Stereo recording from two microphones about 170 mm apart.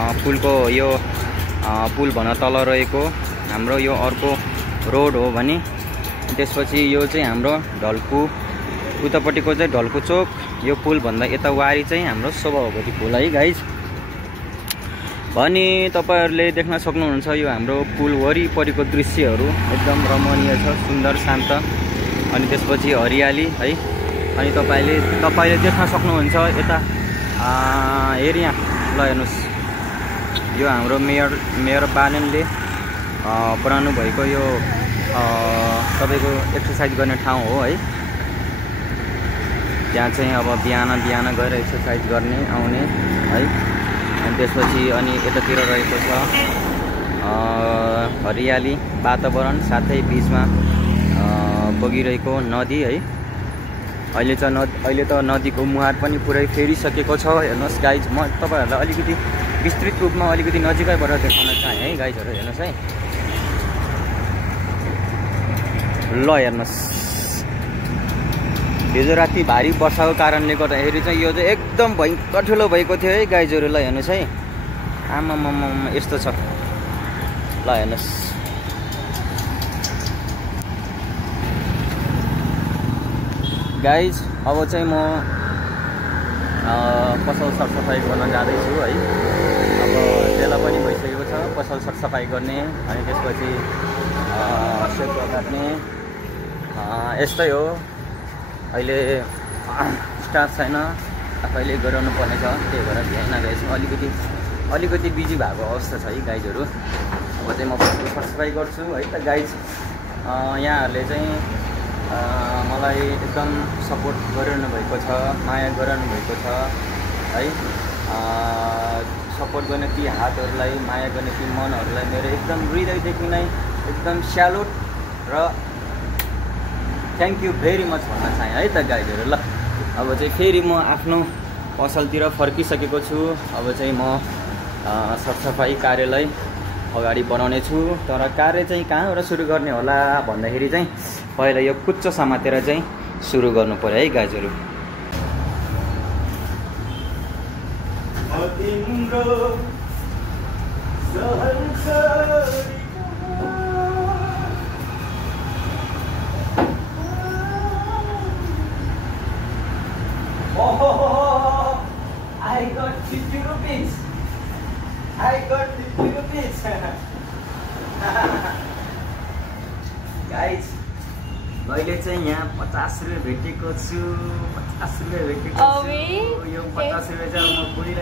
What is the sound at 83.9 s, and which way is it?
Speech, 5° left (ahead or behind).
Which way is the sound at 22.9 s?
Centre (ahead or behind).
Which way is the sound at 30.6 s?
5° right (ahead or behind).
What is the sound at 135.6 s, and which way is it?
Speech, 35° right (ahead or behind).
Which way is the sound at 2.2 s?
5° right (ahead or behind).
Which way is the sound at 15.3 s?
10° right (ahead or behind).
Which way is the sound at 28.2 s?
5° right (ahead or behind).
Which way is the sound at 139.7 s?
15° right (ahead or behind).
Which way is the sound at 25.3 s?
5° right (ahead or behind).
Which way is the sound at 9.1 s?
Centre (ahead or behind).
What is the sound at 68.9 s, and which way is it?
Speech, 10° left (ahead or behind).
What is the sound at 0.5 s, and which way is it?
Speech, 5° right (ahead or behind).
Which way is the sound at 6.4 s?
25° right (ahead or behind).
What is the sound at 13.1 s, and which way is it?
Speech, 25° right (ahead or behind).